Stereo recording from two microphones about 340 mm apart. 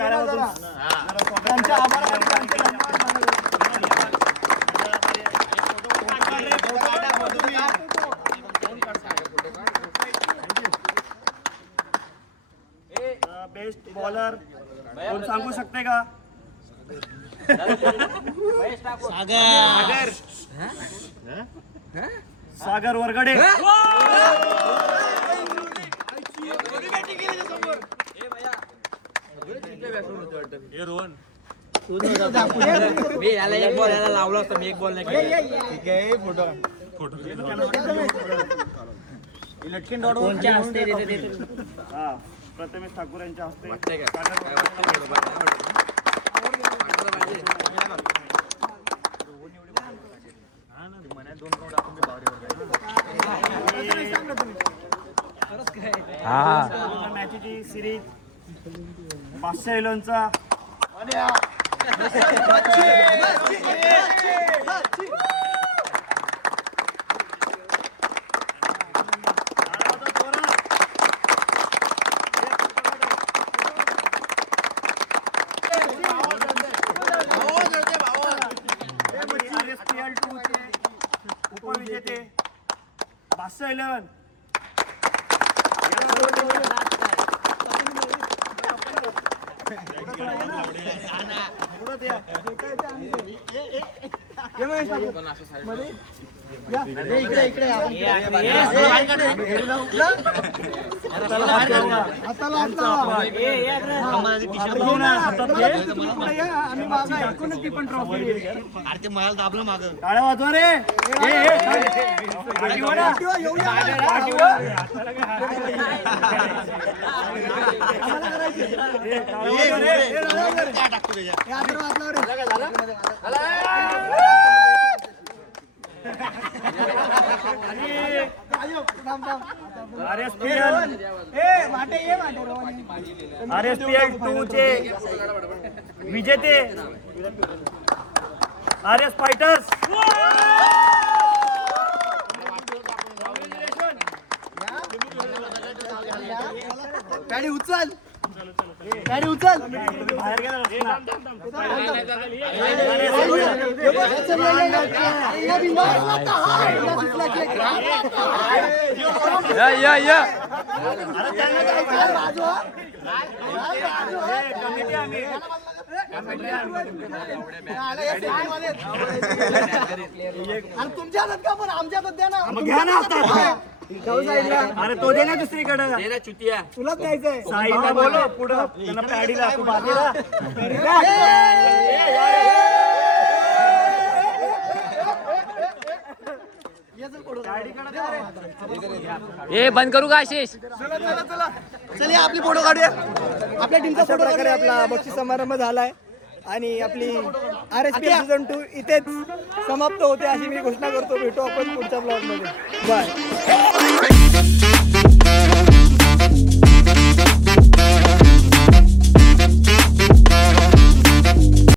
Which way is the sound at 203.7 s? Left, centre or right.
Centre.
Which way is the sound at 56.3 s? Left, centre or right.
Centre.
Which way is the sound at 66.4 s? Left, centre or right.
Centre.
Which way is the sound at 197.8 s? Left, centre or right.
Centre.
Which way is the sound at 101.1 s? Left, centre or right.
Centre.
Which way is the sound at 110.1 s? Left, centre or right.
Centre.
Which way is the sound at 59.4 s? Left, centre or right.
Centre.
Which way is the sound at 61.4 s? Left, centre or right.
Left.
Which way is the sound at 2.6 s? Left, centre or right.
Centre.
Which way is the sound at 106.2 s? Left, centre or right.
Centre.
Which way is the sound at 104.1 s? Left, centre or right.
Centre.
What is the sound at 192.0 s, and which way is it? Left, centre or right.
Speech, centre.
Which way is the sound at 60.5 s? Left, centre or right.
Right.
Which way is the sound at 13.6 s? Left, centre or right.
Centre.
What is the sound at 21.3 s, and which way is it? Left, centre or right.
Vehicle, right.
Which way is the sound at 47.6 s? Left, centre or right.
Centre.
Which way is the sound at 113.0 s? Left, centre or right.
Centre.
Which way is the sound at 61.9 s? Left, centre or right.
Centre.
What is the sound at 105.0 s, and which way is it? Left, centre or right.
Speech, centre.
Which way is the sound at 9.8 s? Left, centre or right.
Right.